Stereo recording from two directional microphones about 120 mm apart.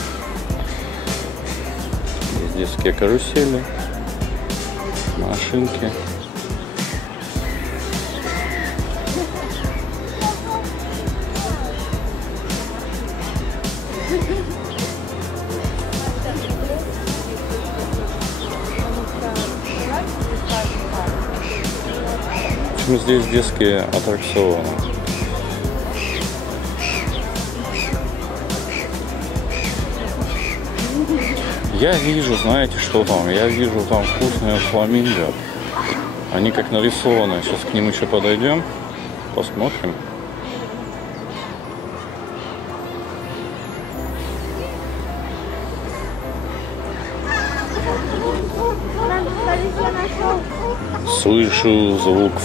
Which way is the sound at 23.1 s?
45° right (ahead or behind).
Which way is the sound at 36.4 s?
40° right (ahead or behind).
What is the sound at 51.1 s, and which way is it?
Speech, 45° right (ahead or behind).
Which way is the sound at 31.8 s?
45° right (ahead or behind).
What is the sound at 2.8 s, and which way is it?
Speech, 40° right (ahead or behind).